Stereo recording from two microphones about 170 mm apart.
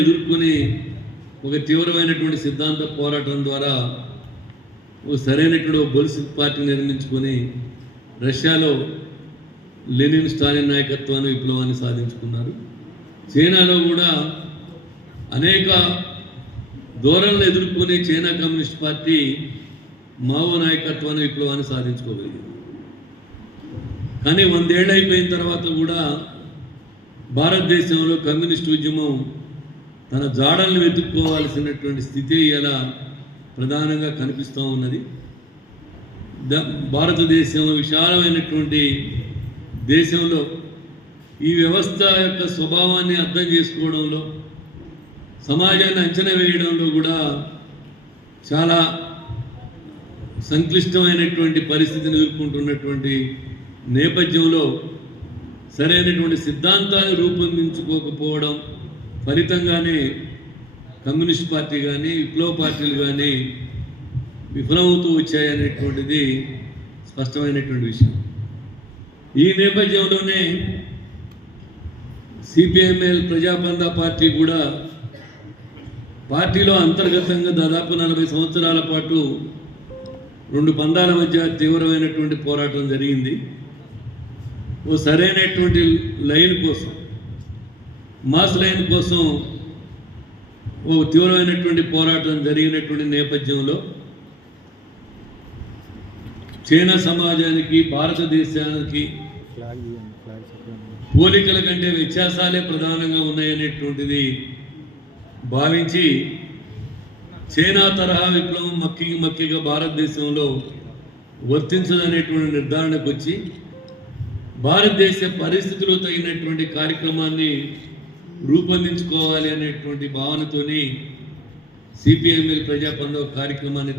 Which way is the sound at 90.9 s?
65° left (ahead or behind).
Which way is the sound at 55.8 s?
65° left (ahead or behind).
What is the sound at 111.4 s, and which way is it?
A man's voice, 65° left (ahead or behind).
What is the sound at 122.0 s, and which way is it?
A man's voice, 70° left (ahead or behind).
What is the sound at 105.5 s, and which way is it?
A man's voice, 65° left (ahead or behind).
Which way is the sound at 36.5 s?
60° left (ahead or behind).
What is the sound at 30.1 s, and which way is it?
A man's voice, 60° left (ahead or behind).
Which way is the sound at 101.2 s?
65° left (ahead or behind).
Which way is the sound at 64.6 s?
65° left (ahead or behind).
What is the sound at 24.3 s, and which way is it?
A man's voice, 60° left (ahead or behind).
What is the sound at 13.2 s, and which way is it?
A man's voice, 60° left (ahead or behind).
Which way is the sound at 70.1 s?
60° left (ahead or behind).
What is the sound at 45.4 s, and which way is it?
A man's voice, 65° left (ahead or behind).